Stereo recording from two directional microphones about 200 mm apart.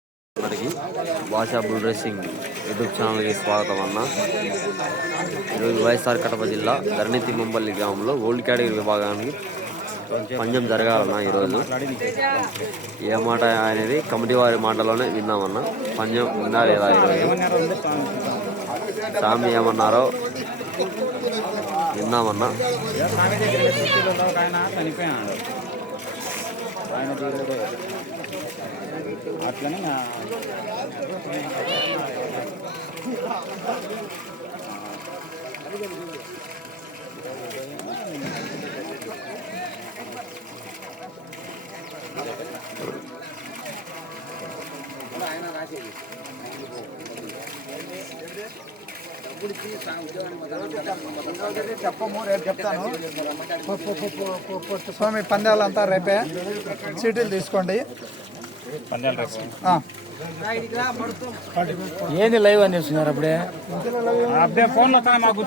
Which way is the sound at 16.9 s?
55° left (ahead or behind).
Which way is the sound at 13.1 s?
15° right (ahead or behind).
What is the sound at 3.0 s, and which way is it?
Speech, 10° right (ahead or behind).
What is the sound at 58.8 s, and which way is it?
Speech, 45° left (ahead or behind).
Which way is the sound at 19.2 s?
10° right (ahead or behind).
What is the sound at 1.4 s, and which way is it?
Speech, 10° right (ahead or behind).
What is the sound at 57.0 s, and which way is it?
Speech, centre (ahead or behind).